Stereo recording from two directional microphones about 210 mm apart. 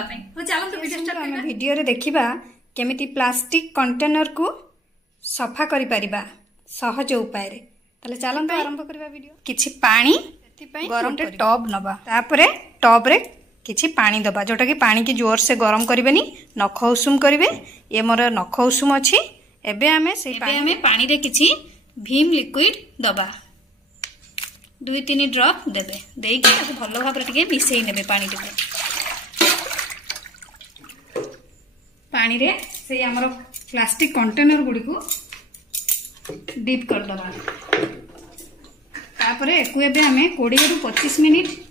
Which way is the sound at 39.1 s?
60° left (ahead or behind).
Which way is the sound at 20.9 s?
30° left (ahead or behind).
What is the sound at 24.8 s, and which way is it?
Speech, 30° left (ahead or behind).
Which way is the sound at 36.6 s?
40° left (ahead or behind).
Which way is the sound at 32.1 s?
55° left (ahead or behind).